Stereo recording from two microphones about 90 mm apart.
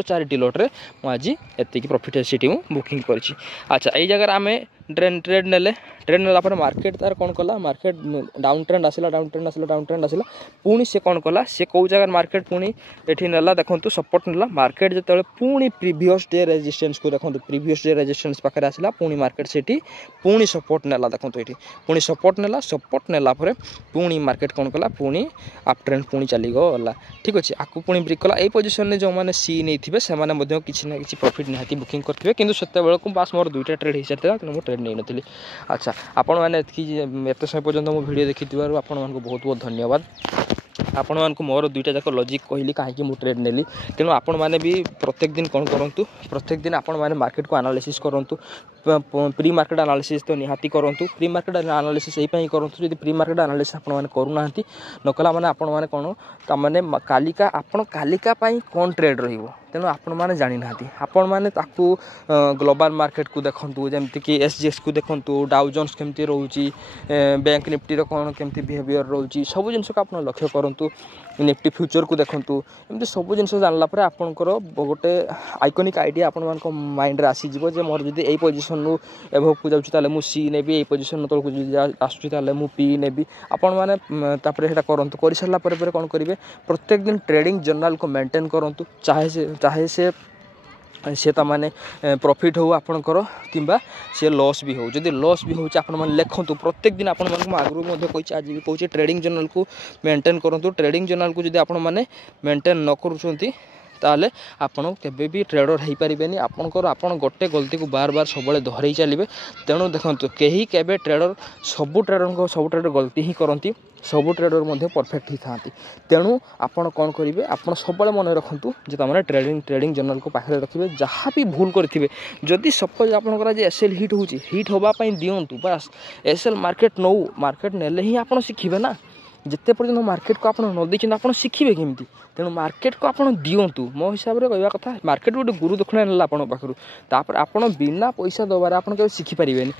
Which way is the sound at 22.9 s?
15° right (ahead or behind).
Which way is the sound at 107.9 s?
Centre (ahead or behind).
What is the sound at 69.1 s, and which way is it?
Speech, 15° right (ahead or behind).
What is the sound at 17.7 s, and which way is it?
Speech, 30° right (ahead or behind).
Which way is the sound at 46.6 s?
5° left (ahead or behind).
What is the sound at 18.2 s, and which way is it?
Speech, 10° right (ahead or behind).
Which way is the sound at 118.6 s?
20° left (ahead or behind).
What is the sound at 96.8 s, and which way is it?
Speech, centre (ahead or behind).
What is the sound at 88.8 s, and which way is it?
A man's voice, 10° right (ahead or behind).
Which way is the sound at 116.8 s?
45° left (ahead or behind).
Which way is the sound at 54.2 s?
15° right (ahead or behind).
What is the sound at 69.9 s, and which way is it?
A man's voice, 15° right (ahead or behind).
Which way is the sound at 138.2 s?
45° left (ahead or behind).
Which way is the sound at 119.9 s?
35° left (ahead or behind).